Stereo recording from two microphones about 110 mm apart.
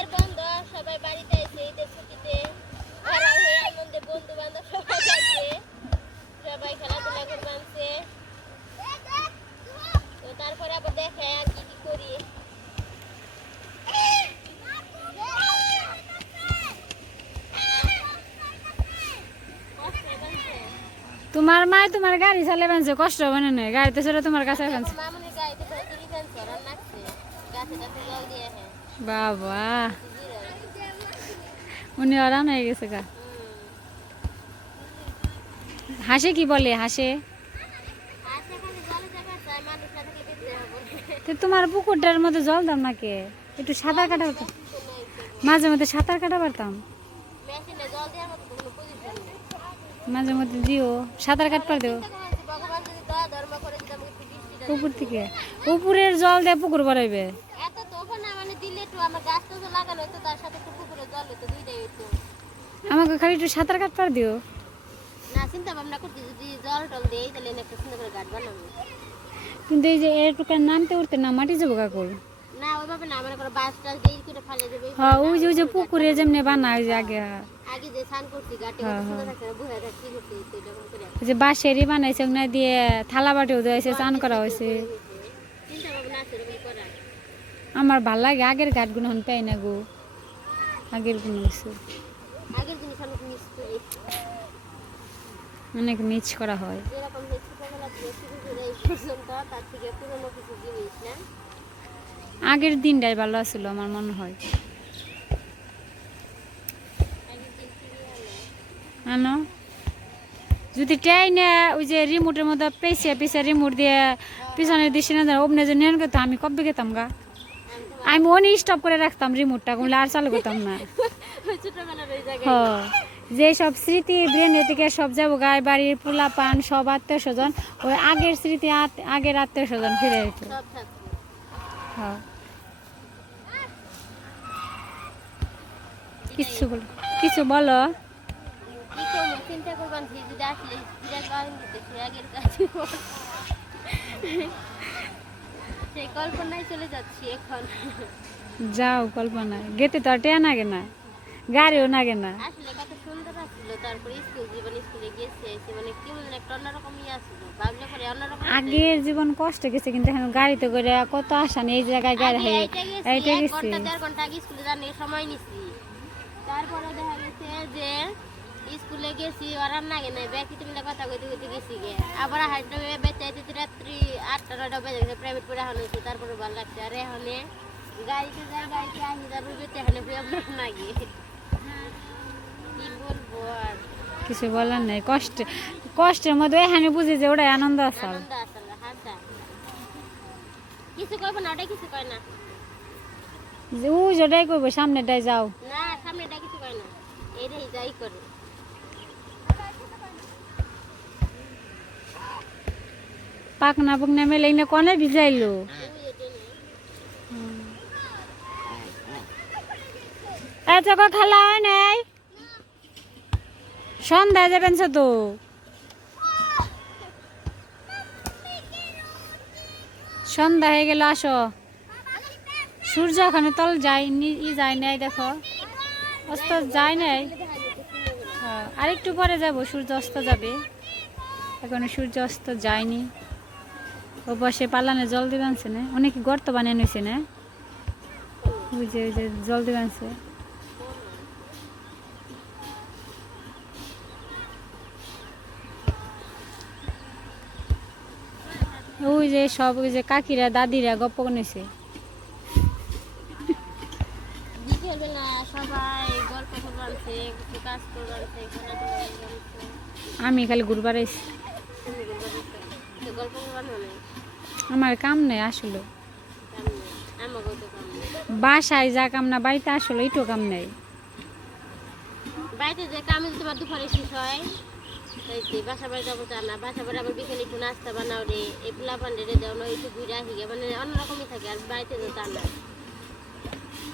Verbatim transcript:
বন্ধ সবাই বাড়িতে এসে ঈদের ছুটিতে ঘোরা হয়ে আনন্দে বন্ধু বান্ধব সবাই যাচ্ছে, সবাই খেলাধুলা করে বানছে। তো তারপরে আবার দেখে আর কি কি করি। তোমার মা তোমার গাড়ি চালে বানছে, কষ্ট হবে না? গাড়িতে চলে তোমার কাছে বানছে। বাবা উনি আরাম হয়ে গেছে গা। হাসে কি বলে? হাসে তোমার পুকুরটার মধ্যে জল দাম নাকি? একটু সাঁতার কাটা হতো, মাঝে মধ্যে সাঁতার কাটা পারতাম, মাঝে মধ্যে দিও সাঁতার কাট পার দিও পুকুর থেকে। পুকুরের জল দিয়ে পুকুর বাড়াইবে। আমাকে খালি একটু সাঁতার কাট পার দিও না। চিন্তা ভাবনা করছি যদি জল টল দেই তাহলে একটা সুন্দর করে গাছ বানাবো। কিন্তু এই যে এটুকু নামতে উঠতে না মাটি যাবো কাকুর না, ওইভাবে না মানে করে বাস টাস দেই করে ফেলে দেবে। হ্যাঁ ওই যে ওই যে পুকুরে যেমনি বানায় যে আগে আগে যে স্নান করছি ঘাটে সুন্দর থাকে বুঝা থাকি করতে এরকম করে যে বাঁশেরই বানাইছে না দিয়ে থালা বাটিও দিয়েছে, স্নান করা হয়েছে। চিন্তা ভাবনা আছে এরকম করা। আমার ভাল লাগে আগের ঘাটগুলো হন পাই না গো, আগের গুলো হয়েছে আগের জিনিস অনেক মিস করি, অনেক মিস করা হয়। যেরকম ছোটবেলা থেকে শুরু করে এই পর্যন্ত তার থেকে পুরনো কিছু জিনিস না, আগের দিনটাই ভালো ছিল আমার মনে হয়। আনো যদি ট্রেনে ওই যে রিমোটের মধ্যে পেঁচিয়ে পেঁচিয়ে রিমোট দিয়ে পিছনের দিশে না ওপনে যে নেন করতো আমি কবে খেতাম গা। আমি অনি স্টপ করে রাখতাম রিমোটটা, কোনো আর চালু করতাম না। হ্যাঁ যেসব স্মৃতি ব্রেনের থেকে সব যাবো গায়ে বাড়ির পোলা পান সব আত্মীয় স্বজন ওই আগের স্মৃতি আগের আত্মীয় স্বজন ফিরে যেত। হ্যাঁ কিছু বলো কিছু বলো। চিন্তা করবেন সেই কল্পনায় চলে যাচ্ছি এখন। যাও কল্পনায়, গেতে তো টেয়া নাগে না, গাড়িও নাগে না। আসলে কত সুন্দর আসছিল, তারপরে স্কুল জীবন স্কুলে গেছে মানে কি মনে একটা অন্যরকমই আসছিল, ভাবলে পরে অন্যরকম। আগের জীবন কষ্ট গেছে কিন্তু এখন গাড়িতে করে কত আশা নেই, এই জায়গায় গাড়ি হয় এইটা গেছে ঘন্টা দেড় ঘন্টা আগে স্কুলে যাওয়ার সময় নিছি। তারপরে দেখা গেছে যে স্কুলে গেছি আরাম লাগে না, ব্যাগটি মিলে কথা কইতে কইতে গেছি গে আবার হাইটে বেঁচে আইতে রাত্রি আটটা নয়টা বেজে গেছে, প্রাইভেট পড়ে এখন হয়েছে। তারপরে ভালো লাগছে আর এখন গাড়িতে যাই গাড়িতে আসি তারপরে বেঁচে এখন লাগে কি বলবো আর কিছু বলার নাই। কষ্ট কষ্টের মধ্যে এখানে বুঝি যে ওটাই আনন্দ আছে, আনন্দ আছে হাসা কিছু কইব না, ওটাই কিছু কয় না যে ও যেটাই কইব সামনেটাই যাও না, সামনেটা কিছু কয় না, এটাই যাই করে। পাকনা পাকনা মেলে না কোনে ভিজাইলো এত খেলা হয় নাই, সন্ধ্যা যাবেন তো সন্ধ্যা হয়ে গেল। আসো সূর্য ওখানে তল যায় ই যায় নাই, দেখো অস্ত যায় নাই। আর একটু পরে যাব সূর্য অস্ত যাবে, এখন সূর্য অস্ত যায়নি। ও পাশে পালানে জল দিবানছে না, অনেক গর্ত বানিয়ে নিয়েছে না, ওই যে ওই যে জল দিবানছে। ওই যে সব ওই যে কাকিরা দাদিরা গপ্প নিছে, আমি খালি ঘুরবার আইছি, আমার কাম নেই আসলে। বাসায় যা কাম না বাড়িতে আসলে একটু কাম নেই। বাড়িতে যে কাম তোমার দুপুরে শেষ হয় বাসা বাড়ি যাবো তা না, বাসা বাড়ি আবার বিকেলে একটু নাস্তা বানাও রে, এই পোলা পান্ডে রে দেও না, একটু ঘুরে আসি মানে অন্যরকমই থাকে। আর বাড়িতে তো তা না।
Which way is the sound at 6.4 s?
55° left (ahead or behind).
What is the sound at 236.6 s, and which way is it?
Speech, 15° left (ahead or behind).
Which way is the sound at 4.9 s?
5° right (ahead or behind).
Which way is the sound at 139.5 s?
10° left (ahead or behind).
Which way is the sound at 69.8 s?
50° right (ahead or behind).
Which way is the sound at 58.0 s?
10° left (ahead or behind).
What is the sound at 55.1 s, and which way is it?
Speech, centre (ahead or behind).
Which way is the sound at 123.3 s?
15° left (ahead or behind).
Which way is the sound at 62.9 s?
20° right (ahead or behind).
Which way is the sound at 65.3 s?
Centre (ahead or behind).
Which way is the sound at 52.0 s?
15° left (ahead or behind).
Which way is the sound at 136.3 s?
5° left (ahead or behind).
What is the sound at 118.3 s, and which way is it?
Speech, 10° left (ahead or behind).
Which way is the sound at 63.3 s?
5° right (ahead or behind).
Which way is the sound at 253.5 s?
Centre (ahead or behind).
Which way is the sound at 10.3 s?
60° left (ahead or behind).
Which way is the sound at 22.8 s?
5° right (ahead or behind).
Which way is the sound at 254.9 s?
45° left (ahead or behind).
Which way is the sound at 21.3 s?
Centre (ahead or behind).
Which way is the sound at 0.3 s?
60° left (ahead or behind).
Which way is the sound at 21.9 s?
20° right (ahead or behind).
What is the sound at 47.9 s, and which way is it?
Speech, 10° left (ahead or behind).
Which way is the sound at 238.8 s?
15° left (ahead or behind).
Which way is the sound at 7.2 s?
55° left (ahead or behind).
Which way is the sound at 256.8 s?
10° left (ahead or behind).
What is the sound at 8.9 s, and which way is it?
Children playing, 20° left (ahead or behind).